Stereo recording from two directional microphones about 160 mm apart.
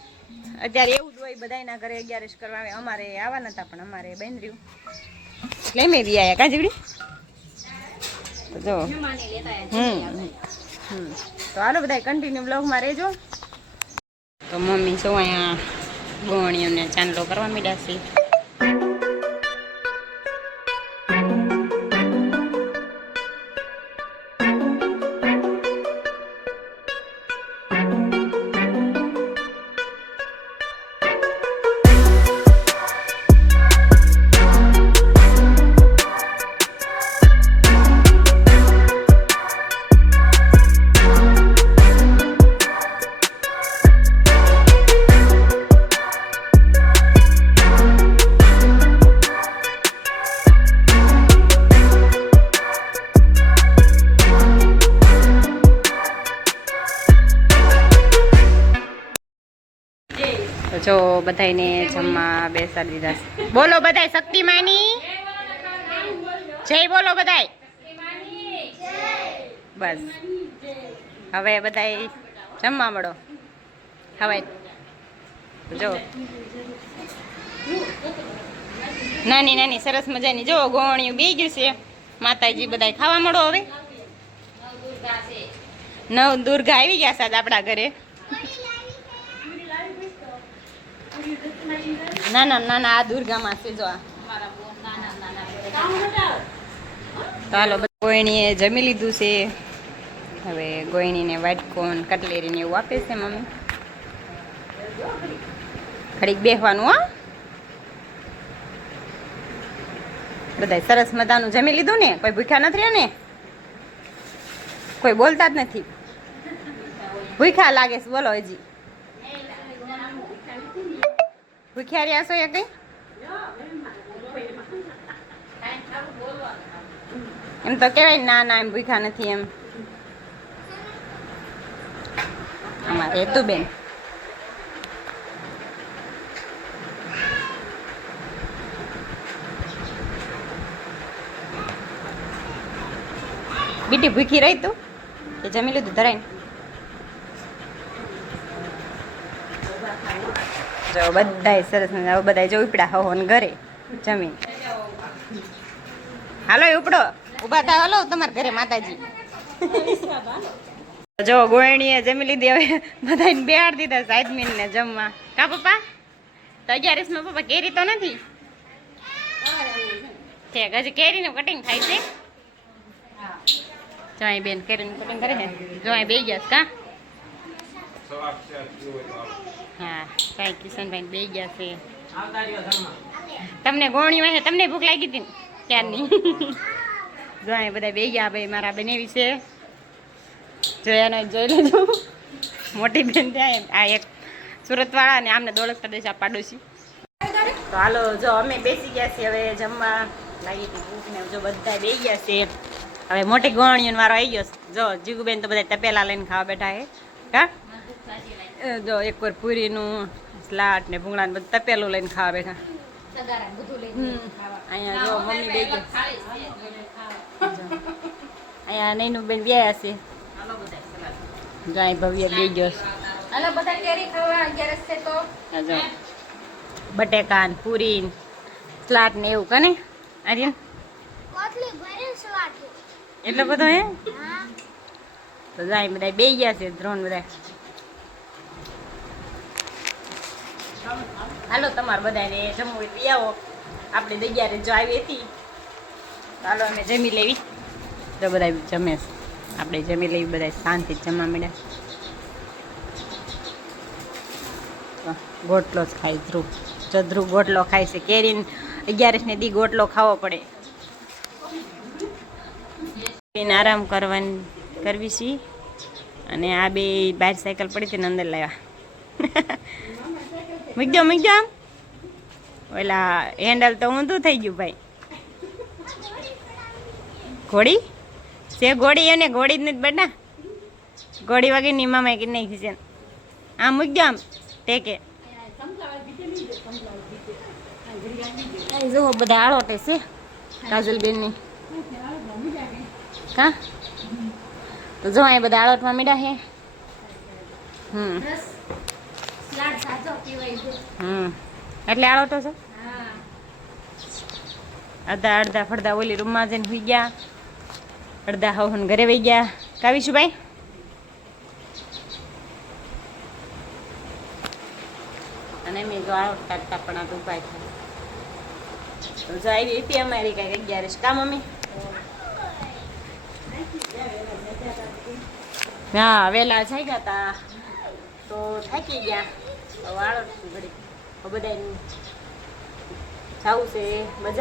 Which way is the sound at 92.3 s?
5° right (ahead or behind).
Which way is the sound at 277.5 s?
5° right (ahead or behind).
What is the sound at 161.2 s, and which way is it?
Speech, centre (ahead or behind).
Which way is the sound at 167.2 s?
Centre (ahead or behind).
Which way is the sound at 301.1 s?
10° right (ahead or behind).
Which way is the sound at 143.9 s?
5° left (ahead or behind).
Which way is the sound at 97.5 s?
Centre (ahead or behind).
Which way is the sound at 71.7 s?
10° left (ahead or behind).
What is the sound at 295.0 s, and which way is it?
A woman's voice, 20° right (ahead or behind).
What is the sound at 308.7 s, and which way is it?
Speech, 10° left (ahead or behind).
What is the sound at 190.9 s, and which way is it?
A man's voice, 5° left (ahead or behind).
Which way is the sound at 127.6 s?
10° left (ahead or behind).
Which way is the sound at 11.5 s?
10° right (ahead or behind).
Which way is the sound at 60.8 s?
5° left (ahead or behind).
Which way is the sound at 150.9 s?
5° left (ahead or behind).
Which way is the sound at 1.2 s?
Centre (ahead or behind).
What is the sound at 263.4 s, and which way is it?
A woman's voice, centre (ahead or behind).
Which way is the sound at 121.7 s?
10° left (ahead or behind).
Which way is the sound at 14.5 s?
Centre (ahead or behind).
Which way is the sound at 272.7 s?
5° right (ahead or behind).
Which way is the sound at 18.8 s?
Centre (ahead or behind).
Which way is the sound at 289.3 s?
25° right (ahead or behind).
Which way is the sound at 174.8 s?
30° left (ahead or behind).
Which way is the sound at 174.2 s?
Centre (ahead or behind).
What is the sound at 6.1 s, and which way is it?
Speech, 5° right (ahead or behind).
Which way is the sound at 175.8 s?
5° left (ahead or behind).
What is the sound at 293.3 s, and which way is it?
Speech, 25° right (ahead or behind).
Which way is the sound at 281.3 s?
5° right (ahead or behind).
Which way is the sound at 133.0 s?
5° left (ahead or behind).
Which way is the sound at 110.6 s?
10° left (ahead or behind).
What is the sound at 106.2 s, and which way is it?
Speech, centre (ahead or behind).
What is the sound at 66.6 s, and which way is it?
A woman's voice, centre (ahead or behind).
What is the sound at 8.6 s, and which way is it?
A woman's voice, 5° left (ahead or behind).